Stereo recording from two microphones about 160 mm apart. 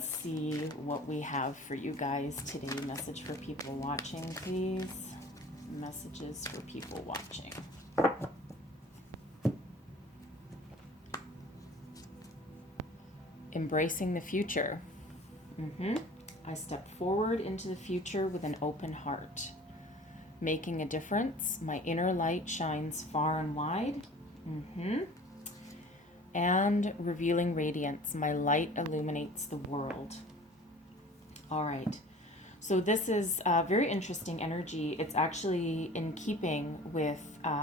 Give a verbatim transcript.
see what we have for you guys today. Message for people watching, please. Messages for people watching. Embracing the future. Mm-hmm. I step forward into the future with an open heart. Making a difference. My inner light shines far and wide. Mm-hmm. And revealing radiance. My light illuminates the world. All right. So this is a very interesting energy. It's actually in keeping with uh,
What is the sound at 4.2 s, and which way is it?
Speech, 20° left (ahead or behind).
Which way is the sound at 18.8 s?
45° left (ahead or behind).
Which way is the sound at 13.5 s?
55° left (ahead or behind).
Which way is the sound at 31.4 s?
45° left (ahead or behind).